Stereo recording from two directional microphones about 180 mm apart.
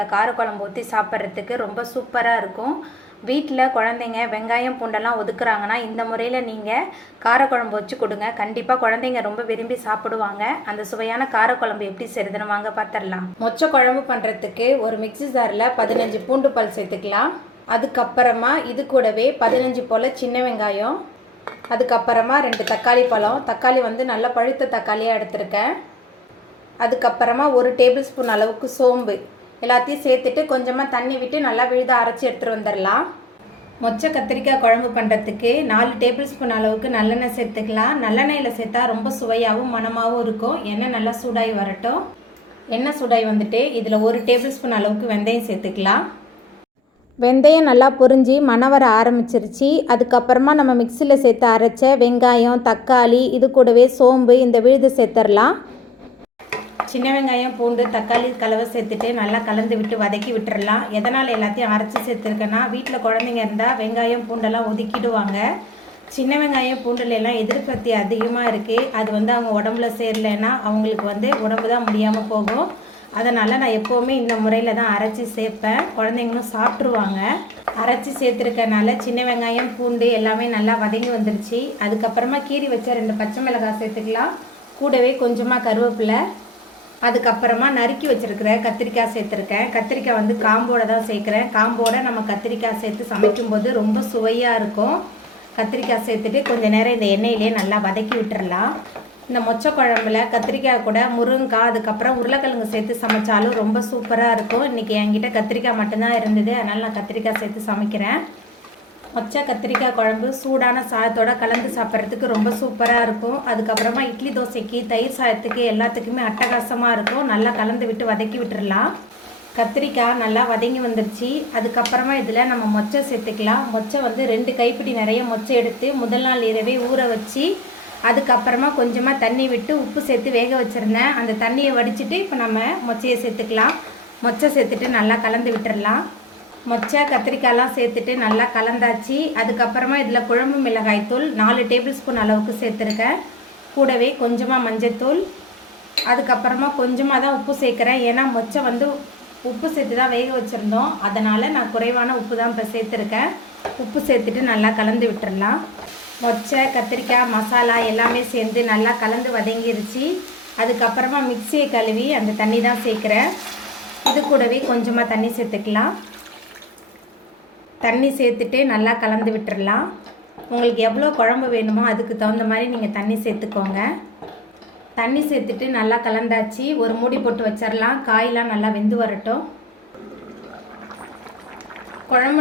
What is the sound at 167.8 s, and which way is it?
A woman's voice, 50° left (ahead or behind).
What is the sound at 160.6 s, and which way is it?
A woman's voice, 35° left (ahead or behind).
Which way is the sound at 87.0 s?
40° left (ahead or behind).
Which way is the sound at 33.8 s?
35° left (ahead or behind).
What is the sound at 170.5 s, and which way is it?
A woman's voice, 40° left (ahead or behind).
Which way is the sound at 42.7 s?
20° left (ahead or behind).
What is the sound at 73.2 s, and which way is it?
Speech, 40° left (ahead or behind).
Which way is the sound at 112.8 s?
45° left (ahead or behind).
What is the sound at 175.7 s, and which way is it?
A woman's voice, 55° left (ahead or behind).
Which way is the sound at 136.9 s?
40° left (ahead or behind).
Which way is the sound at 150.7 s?
35° left (ahead or behind).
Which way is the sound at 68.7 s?
40° left (ahead or behind).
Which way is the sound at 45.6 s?
35° left (ahead or behind).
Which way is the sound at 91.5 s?
40° left (ahead or behind).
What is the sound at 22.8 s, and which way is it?
A woman's voice, 20° left (ahead or behind).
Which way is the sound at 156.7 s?
45° left (ahead or behind).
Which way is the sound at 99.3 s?
40° left (ahead or behind).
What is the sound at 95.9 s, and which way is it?
A woman's voice, 45° left (ahead or behind).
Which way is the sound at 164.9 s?
40° left (ahead or behind).